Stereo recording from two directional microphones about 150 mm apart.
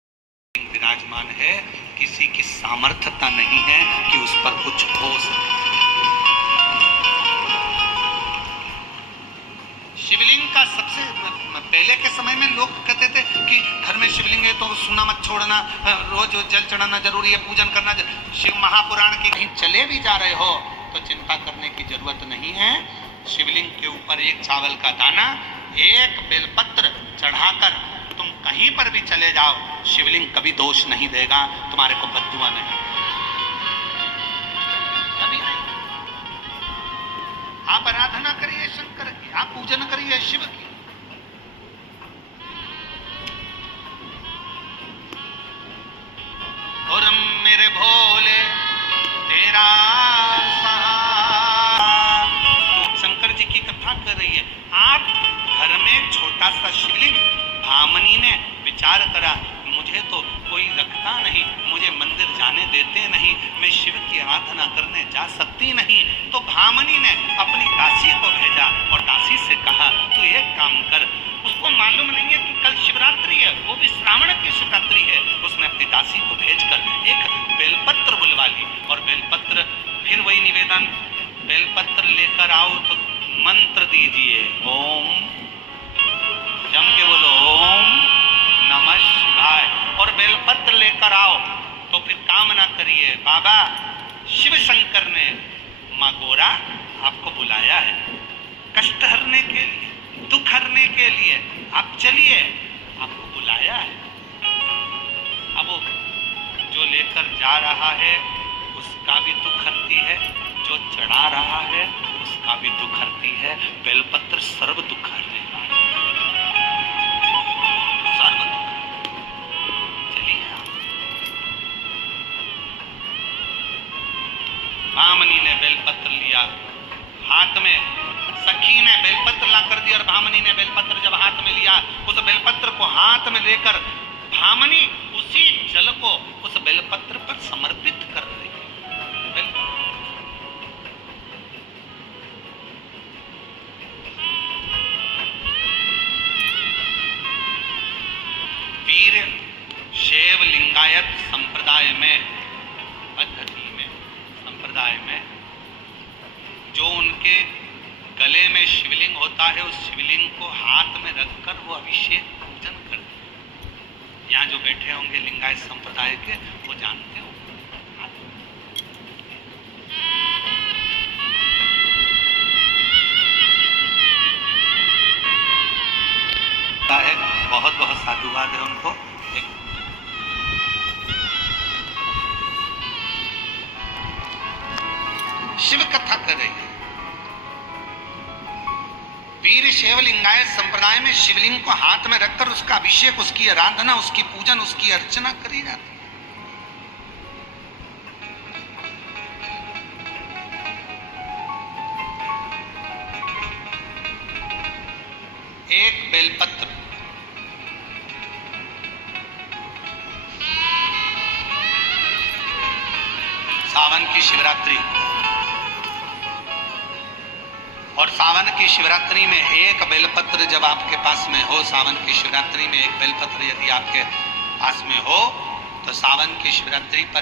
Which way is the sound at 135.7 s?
Centre (ahead or behind).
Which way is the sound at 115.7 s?
Centre (ahead or behind).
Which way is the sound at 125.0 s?
Centre (ahead or behind).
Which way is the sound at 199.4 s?
15° right (ahead or behind).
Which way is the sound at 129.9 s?
Centre (ahead or behind).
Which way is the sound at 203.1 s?
15° right (ahead or behind).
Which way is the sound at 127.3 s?
Centre (ahead or behind).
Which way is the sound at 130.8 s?
Centre (ahead or behind).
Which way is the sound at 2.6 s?
5° right (ahead or behind).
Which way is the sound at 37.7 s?
20° right (ahead or behind).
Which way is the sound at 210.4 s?
10° right (ahead or behind).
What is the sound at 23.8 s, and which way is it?
A man's voice, 5° right (ahead or behind).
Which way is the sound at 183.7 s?
10° right (ahead or behind).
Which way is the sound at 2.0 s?
55° left (ahead or behind).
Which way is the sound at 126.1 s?
50° left (ahead or behind).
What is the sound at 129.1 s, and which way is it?
Music, centre (ahead or behind).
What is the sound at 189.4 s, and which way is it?
A woman's voice, 10° right (ahead or behind).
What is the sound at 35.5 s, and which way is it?
Music, 20° right (ahead or behind).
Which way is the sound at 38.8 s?
20° right (ahead or behind).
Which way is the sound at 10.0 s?
5° right (ahead or behind).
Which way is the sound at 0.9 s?
5° right (ahead or behind).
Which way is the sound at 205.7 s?
10° right (ahead or behind).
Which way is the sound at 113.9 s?
Centre (ahead or behind).